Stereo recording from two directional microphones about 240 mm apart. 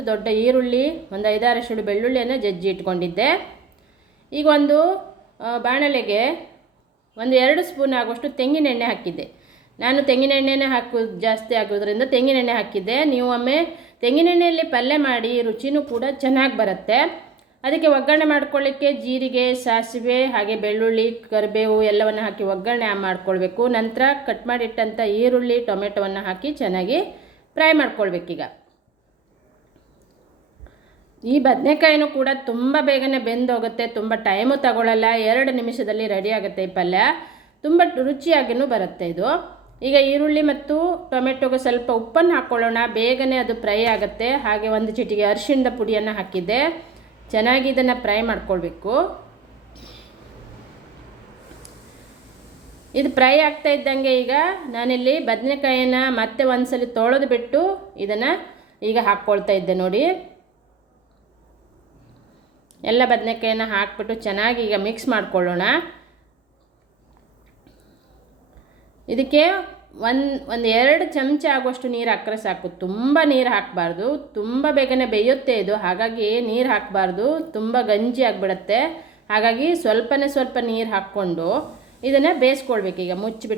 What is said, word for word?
ದೊಡ್ಡ ಈರುಳ್ಳಿ, ಒಂದು ಐದಾರು ಸುಳಿ ಬೆಳ್ಳುಳ್ಳಿಯನ್ನು ಜಜ್ಜಿ ಇಟ್ಕೊಂಡಿದ್ದೆ. ಈಗ ಒಂದು ಬಾಣಲೆಗೆ ಒಂದು ಎರಡು ಸ್ಪೂನ್ ಆಗುವಷ್ಟು ತೆಂಗಿನೆಣ್ಣೆ ಹಾಕಿದ್ದೆ. ನಾನು ತೆಂಗಿನೆಣ್ಣೆನೇ ಹಾಕೋದು ಜಾಸ್ತಿ ಆಗೋದ್ರಿಂದ ತೆಂಗಿನೆಣ್ಣೆ ಹಾಕಿದ್ದೆ. ನೀವು ಒಮ್ಮೆ ತೆಂಗಿನೆಣ್ಣೆಯಲ್ಲಿ ಪಲ್ಯ ಮಾಡಿ ರುಚಿನೂ ಕೂಡ ಚೆನ್ನಾಗಿ ಬರುತ್ತೆ. ಅದಕ್ಕೆ ಒಗ್ಗರಣೆ ಮಾಡ್ಕೊಳ್ಳಿಕ್ಕೆ ಜೀರಿಗೆ, ಸಾಸಿವೆ, ಹಾಗೆ ಬೆಳ್ಳುಳ್ಳಿ, ಕರಿಬೇವು ಎಲ್ಲವನ್ನು ಹಾಕಿ ಒಗ್ಗರಣೆ ಮಾಡ್ಕೊಳ್ಬೇಕು. ನಂತರ ಕಟ್ ಮಾಡಿಟ್ಟಂಥ ಈರುಳ್ಳಿ, ಟೊಮೆಟೊವನ್ನು ಹಾಕಿ ಚೆನ್ನಾಗಿ ಫ್ರೈ ಮಾಡ್ಕೊಳ್ಬೇಕೀಗ. ಈ ಬದನೆಕಾಯಿನೂ ಕೂಡ ತುಂಬ ಬೇಗನೆ ಬೆಂದೋಗುತ್ತೆ, ತುಂಬ ಟೈಮು ತಗೊಳ್ಳಲ್ಲ, ಎರಡು ನಿಮಿಷದಲ್ಲಿ ರೆಡಿ ಆಗುತ್ತೆ ಈ ಪಲ್ಯ. ತುಂಬ ರುಚಿಯಾಗಿಯೂ ಬರುತ್ತೆ ಇದು. ಈಗ ಈರುಳ್ಳಿ ಮತ್ತು ಟೊಮೆಟೊಗೆ ಸ್ವಲ್ಪ ಉಪ್ಪನ್ನು ಹಾಕ್ಕೊಳ್ಳೋಣ, ಬೇಗನೆ ಅದು ಫ್ರೈ ಆಗುತ್ತೆ. ಹಾಗೆ ಒಂದು ಚಿಟಿಕೆ ಅರಿಶಿಣದ ಪುಡಿಯನ್ನು ಹಾಕಿದ್ದೆ. ಚೆನ್ನಾಗಿ ಇದನ್ನು ಫ್ರೈ ಮಾಡ್ಕೊಳ್ಬೇಕು. ಇದು ಫ್ರೈ ಆಗ್ತಾ ಇದ್ದಂಗೆ ಈಗ ನಾನಿಲ್ಲಿ ಬದನೆಕಾಯಿನ ಮತ್ತೆ ಒಂದ್ಸಲಿ ತೊಳೆದು ಬಿಟ್ಟು ಇದನ್ನು ಈಗ ಹಾಕ್ಕೊಳ್ತಾ ಇದ್ದೆ. ನೋಡಿ, ಎಲ್ಲ ಬದನೆಕಾಯಿನ ಹಾಕ್ಬಿಟ್ಟು ಚೆನ್ನಾಗಿ ಈಗ ಮಿಕ್ಸ್ ಮಾಡ್ಕೊಳ್ಳೋಣ. ಇದಕ್ಕೆ ಒಂದು ಒಂದು ಎರಡು ಚಮಚ ಆಗುವಷ್ಟು ನೀರು ಹಾಕ್ರೆ ಸಾಕು. ತುಂಬ ನೀರು ಹಾಕಬಾರ್ದು, ತುಂಬ ಬೇಗನೆ ಬೇಯುತ್ತೆ ಇದು. ಹಾಗಾಗಿ ನೀರು ಹಾಕಬಾರ್ದು, ತುಂಬ ಗಂಜಿ ಆಗಿಬಿಡುತ್ತೆ. ಹಾಗಾಗಿ ಸ್ವಲ್ಪನೇ ಸ್ವಲ್ಪ ನೀರು ಹಾಕ್ಕೊಂಡು ಇದನ್ನು ಬೇಯಿಸ್ಕೊಳ್ಬೇಕು. ಈಗ ಮುಚ್ಚಿಬಿಟ್ಟು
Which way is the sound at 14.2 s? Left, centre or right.
Right.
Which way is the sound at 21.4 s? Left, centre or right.
Centre.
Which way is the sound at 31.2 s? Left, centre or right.
Centre.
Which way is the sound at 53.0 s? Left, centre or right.
Centre.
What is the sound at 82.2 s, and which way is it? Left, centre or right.
A woman's voice, centre.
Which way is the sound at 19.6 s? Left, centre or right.
Right.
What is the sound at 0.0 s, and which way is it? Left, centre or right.
A woman's voice, centre.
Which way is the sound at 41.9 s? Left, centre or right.
Centre.